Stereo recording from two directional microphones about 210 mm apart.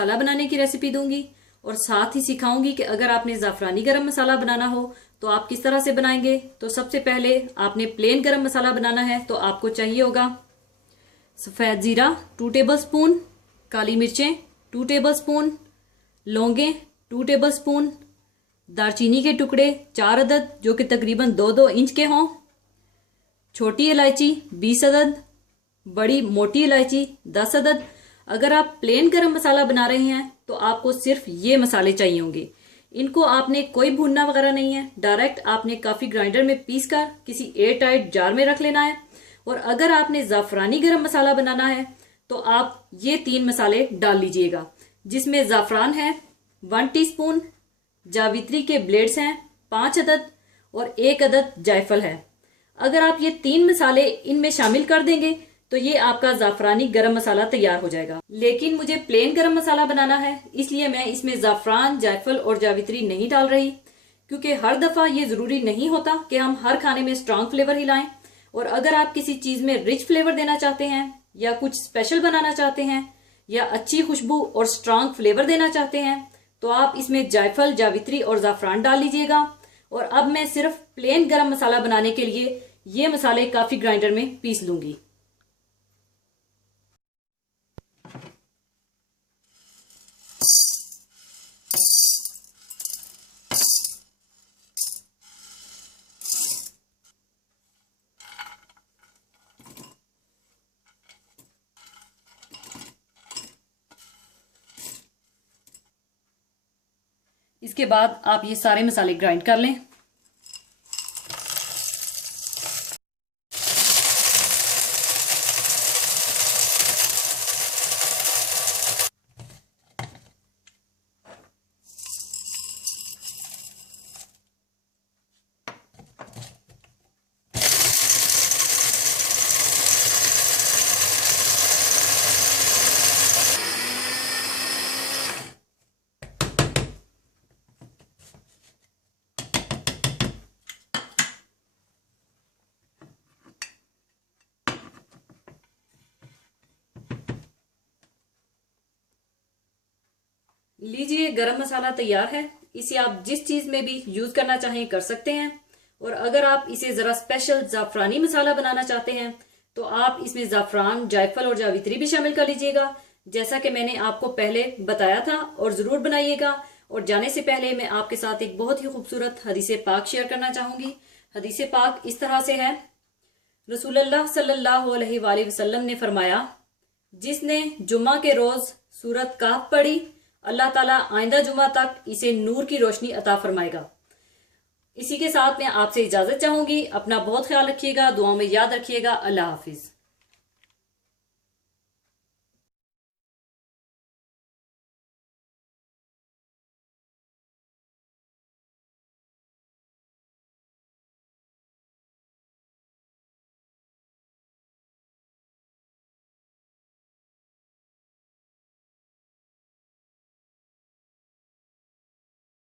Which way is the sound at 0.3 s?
50° left (ahead or behind).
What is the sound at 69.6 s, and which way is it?
A woman's voice, 50° left (ahead or behind).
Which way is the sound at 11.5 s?
50° left (ahead or behind).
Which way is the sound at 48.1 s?
50° left (ahead or behind).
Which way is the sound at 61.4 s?
50° left (ahead or behind).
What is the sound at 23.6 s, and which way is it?
Speech, 50° left (ahead or behind).